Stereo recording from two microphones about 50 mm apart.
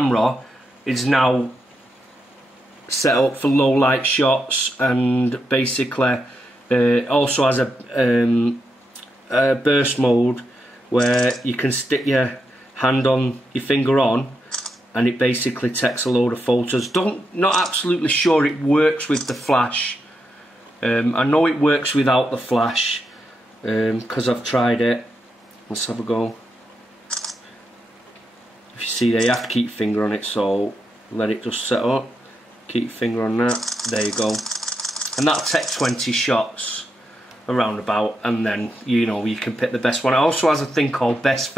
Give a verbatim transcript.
camera is now set up for low light shots, and basically uh, also has a, um, a burst mode where you can stick your hand on your finger on and it basically takes a load of photos. Don't not absolutely sure it works with the flash. um, I know it works without the flash because um, I've tried it. Let's have a go. If you see there, you have to keep your finger on it, so let it just set up. Keep your finger on that, there you go, and that'll take twenty shots around about, and then you know you can pick the best one. It also has a thing called best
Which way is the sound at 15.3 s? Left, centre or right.
Left.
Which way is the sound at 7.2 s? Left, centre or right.
Left.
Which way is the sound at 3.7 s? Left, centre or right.
Left.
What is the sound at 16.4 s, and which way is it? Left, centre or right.
Speech, centre.